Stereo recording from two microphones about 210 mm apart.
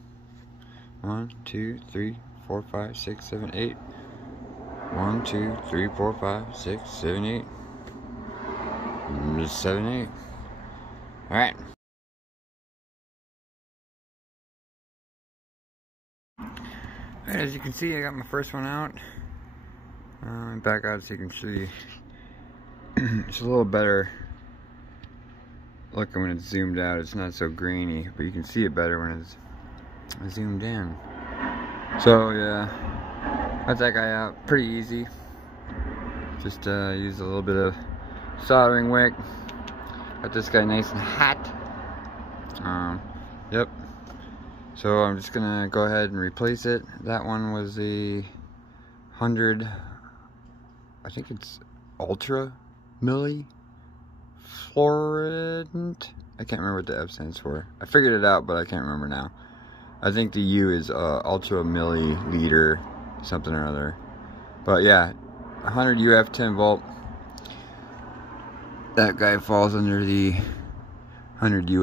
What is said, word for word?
One, two, three, four, five, six, seven, eight. One, two, three, four, five, six, seven, eight. Seven, eight. Alright. Alright, as you can see, I got my first one out. Uh, back out so you can see. It's a little better looking when it's zoomed out. It's not so grainy, but you can see it better when it's zoomed in. So yeah, got that guy out pretty easy. Just uh, use a little bit of soldering wick. Got this guy nice and hot. Um, yep. So I'm just gonna go ahead and replace it. That one was a hundred. I think it's ultra milli fluorescent. I can't remember what the F stands for. I figured it out, but I can't remember now. I think the U is uh, ultra milliliter something or other. But yeah, one hundred U F ten volt. That guy falls under the one hundred U F.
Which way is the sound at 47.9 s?
20° left (ahead or behind).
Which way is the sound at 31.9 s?
15° left (ahead or behind).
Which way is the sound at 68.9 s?
15° left (ahead or behind).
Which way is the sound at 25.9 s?
15° left (ahead or behind).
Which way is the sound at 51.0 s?
20° left (ahead or behind).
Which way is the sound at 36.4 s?
20° left (ahead or behind).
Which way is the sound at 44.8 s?
5° left (ahead or behind).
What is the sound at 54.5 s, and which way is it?
Speech, 20° left (ahead or behind).